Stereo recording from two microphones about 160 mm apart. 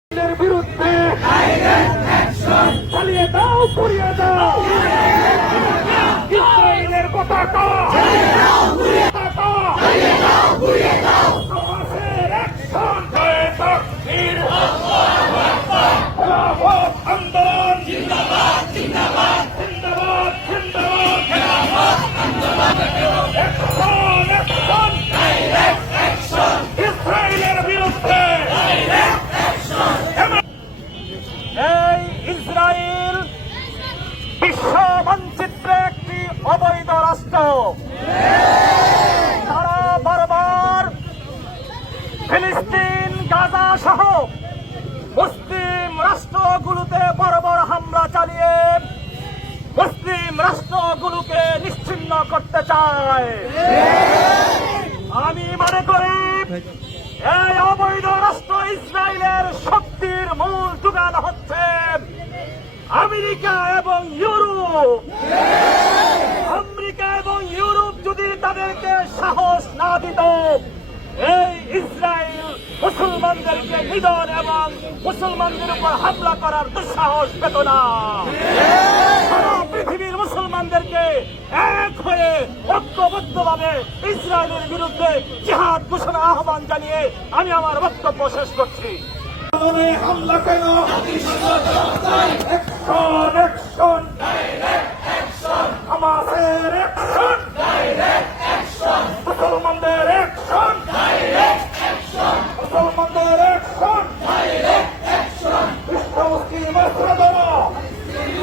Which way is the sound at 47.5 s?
5° right (ahead or behind).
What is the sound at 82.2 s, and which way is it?
Speech, 5° right (ahead or behind).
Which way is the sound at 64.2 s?
5° right (ahead or behind).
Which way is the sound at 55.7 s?
10° left (ahead or behind).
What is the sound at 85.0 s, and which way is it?
Speech, 5° right (ahead or behind).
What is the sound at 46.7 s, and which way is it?
Vehicle, 15° right (ahead or behind).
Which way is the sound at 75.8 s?
10° right (ahead or behind).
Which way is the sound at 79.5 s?
Centre (ahead or behind).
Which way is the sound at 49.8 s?
5° right (ahead or behind).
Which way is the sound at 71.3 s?
10° right (ahead or behind).